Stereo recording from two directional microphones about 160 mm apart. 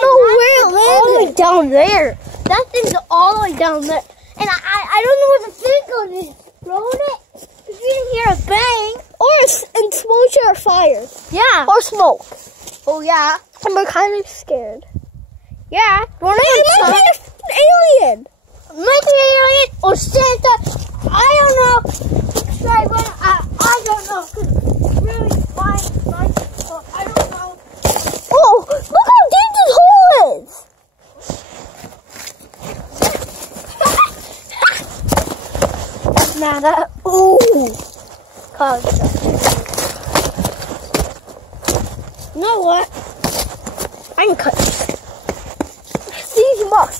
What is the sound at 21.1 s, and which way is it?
A child's voice, 45° left (ahead or behind).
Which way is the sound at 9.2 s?
40° left (ahead or behind).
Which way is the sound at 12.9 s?
15° right (ahead or behind).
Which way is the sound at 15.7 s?
10° right (ahead or behind).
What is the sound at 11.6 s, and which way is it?
Speech, 5° left (ahead or behind).